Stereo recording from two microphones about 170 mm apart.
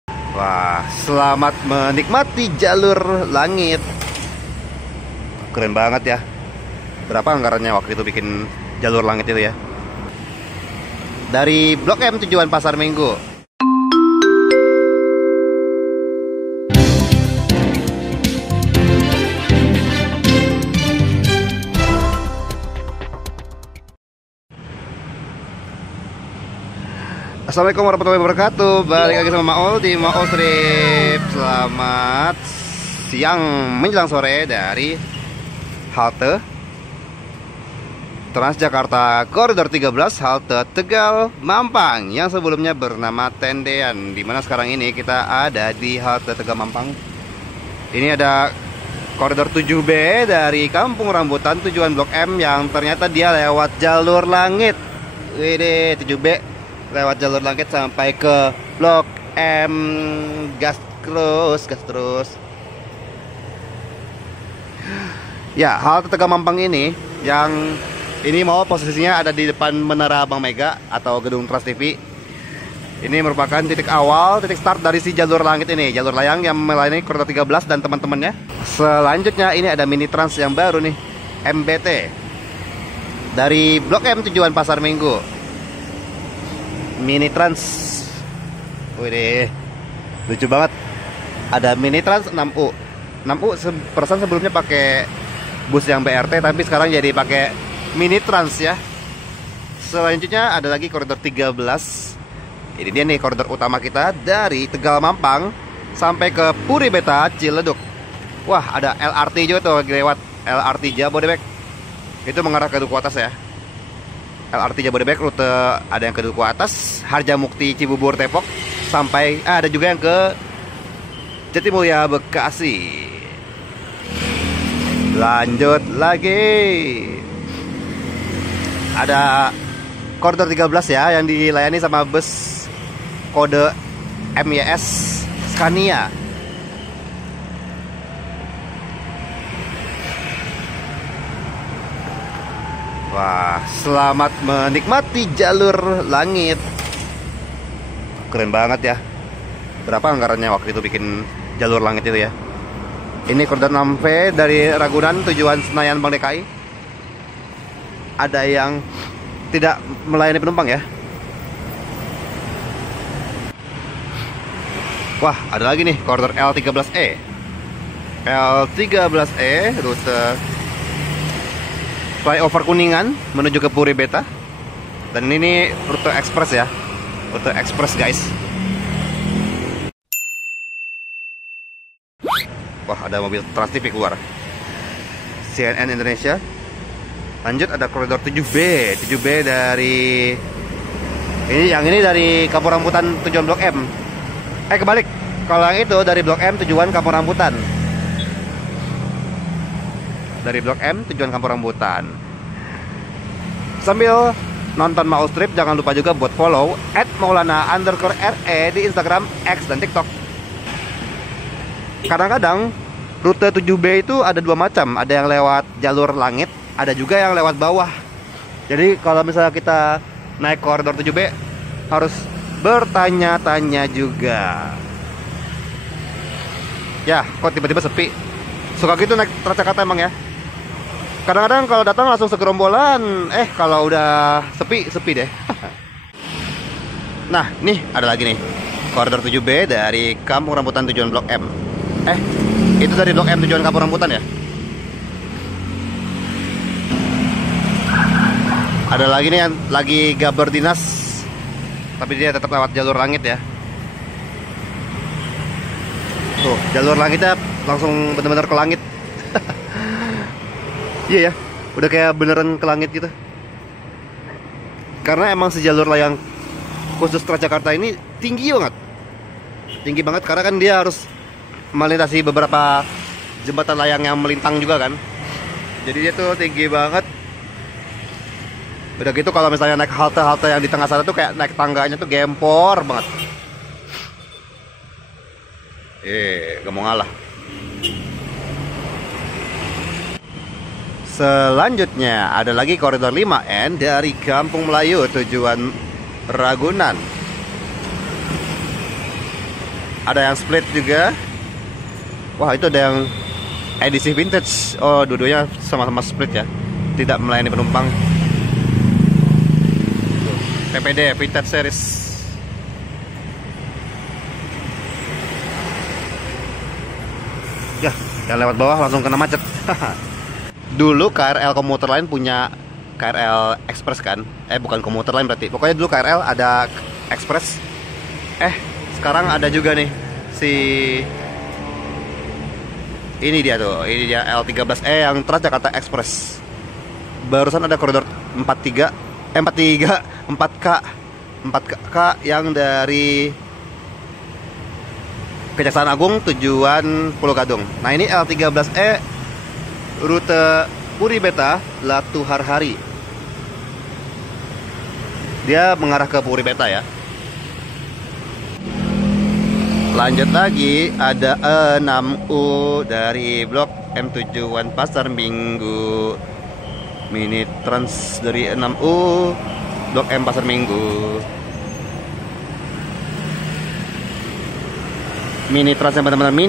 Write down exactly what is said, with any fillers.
Wah, selamat menikmati jalur langit. Keren banget ya. Berapa anggarannya waktu itu bikin jalur langit itu ya? Dari Blok M tujuan Pasar Minggu. Assalamualaikum warahmatullahi wabarakatuh. Balik lagi sama Maul di Maul Trip. Selamat siang menjelang sore dari halte Transjakarta Koridor tiga belas, halte Tegal Mampang, yang sebelumnya bernama Tendean. Dimana sekarang ini kita ada di halte Tegal Mampang. Ini ada koridor tujuh B dari Kampung Rambutan tujuan Blok M, yang ternyata dia lewat jalur langit. Wih, tujuh B lewat jalur langit sampai ke Blok M. Gas terus, gas terus. Ya, halte Tegal Mampang ini, yang ini mau posisinya ada di depan Menara Bank Mega atau Gedung Trans T V. Ini merupakan titik awal, titik start dari si jalur langit ini, jalur layang yang melayani koridor tiga belas dan teman-temannya. Selanjutnya ini ada mini trans yang baru nih, M B T, dari Blok M tujuan Pasar Minggu. Mini trans, wih, lucu banget. Ada mini trans enam U. enam U persen sebelumnya pakai bus yang B R T, tapi sekarang jadi pakai mini trans ya. Selanjutnya ada lagi koridor tiga belas. Ini dia nih koridor utama kita dari Tegal Mampang sampai ke Puri Beta Ciledug. Wah, ada L R T juga tuh lewat, L R T Jabodebek. Itu mengarah ke Duku Atas ya. L R T Jabodebek rute ada yang ke Duku Atas, Harjamukti Cibubur Depok, sampai ah, ada juga yang ke Jatimulya Bekasi. Lanjut lagi, ada koridor tiga belas ya, yang dilayani sama bus kode M Y S Scania. Wah, selamat menikmati jalur langit. Keren banget ya. Berapa anggarannya waktu itu bikin jalur langit itu ya? Ini koridor enam V dari Ragunan tujuan Senayan Bank D K I. Ada yang tidak melayani penumpang ya. Wah, ada lagi nih koridor L tiga belas E. L tiga belas E rute flyover Kuningan menuju ke Puri Beta. Dan ini rute ekspres ya, rute ekspres guys. Wah, ada mobil Trans T V keluar, C N N Indonesia. Lanjut ada koridor tujuh B. tujuh B dari ini, yang ini dari Kampung Rambutan tujuan Blok M. Eh kebalik, kalau yang itu dari Blok M tujuan Kampung Rambutan. Dari Blok M tujuan Kampung Rambutan. Sambil nonton Mau Strip, jangan lupa juga buat follow at maulana underscore re di Instagram, X, dan TikTok. Kadang-kadang rute tujuh B itu ada dua macam, ada yang lewat jalur langit, ada juga yang lewat bawah. Jadi kalau misalnya kita naik koridor tujuh B harus bertanya-tanya juga. Ya, kok tiba-tiba sepi? Suka gitu naik Transjakarta emang ya. Kadang-kadang kalau datang langsung segerombolan, eh kalau udah sepi, sepi deh. Nah, nih ada lagi nih, koridor tujuh B dari Kampung Rambutan tujuan Blok M. Eh, itu dari Blok M tujuan Kampung Rambutan ya? Ada lagi nih yang lagi gaber dinas, tapi dia tetap lewat jalur langit ya. Tuh, jalur langitnya langsung bener-bener ke langit. Iya ya, udah kayak beneran ke langit gitu. Karena emang sejalur layang khusus Transjakarta ini tinggi banget. Tinggi banget karena kan dia harus melintasi beberapa jembatan layang yang melintang juga kan. Jadi dia tuh tinggi banget. Udah gitu kalau misalnya naik halte-halte yang di tengah sana tuh kayak naik tangganya tuh gempor banget. Eh, gak mau ngalah. Selanjutnya ada lagi koridor lima N dari Kampung Melayu tujuan Ragunan. Ada yang split juga. Wah, itu ada yang edisi vintage. Oh, dua-duanya sama-sama split ya. Tidak melayani penumpang. P P D vintage series. Ya, yang lewat bawah langsung kena macet. Dulu K R L komuter lain punya K R L Express kan? Eh bukan komuter lain berarti. Pokoknya dulu K R L ada Express. Eh sekarang ada juga nih si ini dia tuh, ini dia L tiga belas E yang Transjakarta Express. Barusan ada koridor empat tiga, eh empat tiga, empat K, empat K yang dari Kejaksaan Agung tujuan Pulau Gadung. Nah ini L tiga belas E rute Puri Beta Latu Harhari. Dia mengarah ke Puri Beta ya. Lanjut lagi ada enam U dari Blok M tujuan Pasar Minggu. Mini Trans dari enam U Blok M Pasar Minggu. Mini Trans yang benar-benar mini.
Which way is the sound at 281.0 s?
15° right (ahead or behind).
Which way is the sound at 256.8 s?
Centre (ahead or behind).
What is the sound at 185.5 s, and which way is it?
Speech, 15° right (ahead or behind).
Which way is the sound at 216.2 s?
15° right (ahead or behind).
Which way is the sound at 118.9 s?
10° left (ahead or behind).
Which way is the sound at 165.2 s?
15° left (ahead or behind).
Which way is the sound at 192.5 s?
5° right (ahead or behind).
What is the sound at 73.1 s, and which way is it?
Speech, 5° right (ahead or behind).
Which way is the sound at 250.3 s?
Centre (ahead or behind).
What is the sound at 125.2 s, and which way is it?
Speech, 10° right (ahead or behind).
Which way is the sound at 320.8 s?
5° right (ahead or behind).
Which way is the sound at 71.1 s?
30° right (ahead or behind).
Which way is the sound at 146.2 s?
15° right (ahead or behind).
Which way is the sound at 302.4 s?
20° right (ahead or behind).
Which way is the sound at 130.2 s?
20° right (ahead or behind).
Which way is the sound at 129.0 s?
10° right (ahead or behind).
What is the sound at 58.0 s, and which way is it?
Speech, 25° right (ahead or behind).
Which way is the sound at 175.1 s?
10° right (ahead or behind).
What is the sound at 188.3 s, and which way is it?
Speech, 10° right (ahead or behind).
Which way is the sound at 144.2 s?
15° right (ahead or behind).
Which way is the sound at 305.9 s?
10° right (ahead or behind).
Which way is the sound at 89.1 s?
20° right (ahead or behind).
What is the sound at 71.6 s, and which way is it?
Speech, 15° right (ahead or behind).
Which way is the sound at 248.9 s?
15° right (ahead or behind).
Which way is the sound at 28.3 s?
5° left (ahead or behind).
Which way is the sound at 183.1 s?
15° right (ahead or behind).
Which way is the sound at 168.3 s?
10° left (ahead or behind).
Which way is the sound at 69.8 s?
10° left (ahead or behind).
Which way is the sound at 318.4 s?
5° left (ahead or behind).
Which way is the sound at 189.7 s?
20° right (ahead or behind).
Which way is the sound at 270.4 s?
5° right (ahead or behind).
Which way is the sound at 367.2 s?
15° right (ahead or behind).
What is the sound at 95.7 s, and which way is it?
Speech, 5° right (ahead or behind).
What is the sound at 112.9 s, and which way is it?
Speech, 10° left (ahead or behind).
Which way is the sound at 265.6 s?
5° left (ahead or behind).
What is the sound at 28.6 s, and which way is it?
Speech, 10° right (ahead or behind).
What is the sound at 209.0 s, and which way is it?
Speech, 5° right (ahead or behind).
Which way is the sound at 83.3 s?
25° right (ahead or behind).